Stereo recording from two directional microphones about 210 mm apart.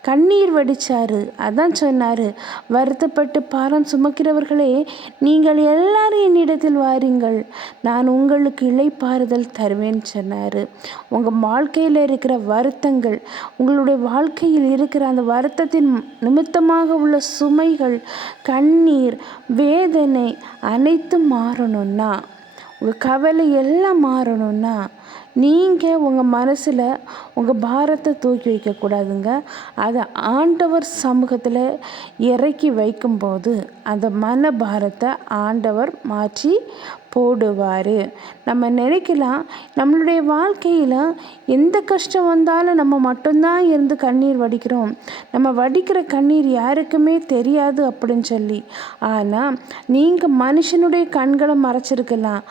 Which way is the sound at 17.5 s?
20° right (ahead or behind).